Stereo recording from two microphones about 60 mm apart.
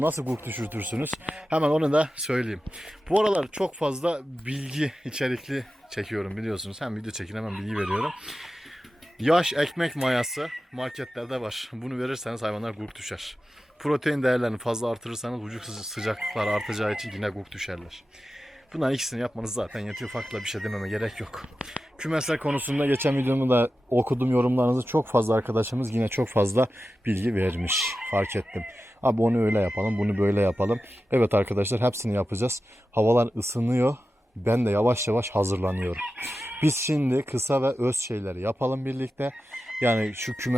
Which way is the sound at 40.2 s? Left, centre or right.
Right.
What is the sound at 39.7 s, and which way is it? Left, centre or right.
Chicken, right.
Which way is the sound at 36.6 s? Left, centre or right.
Right.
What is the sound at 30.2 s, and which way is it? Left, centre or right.
Speech, right.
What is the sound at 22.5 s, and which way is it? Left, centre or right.
Speech, right.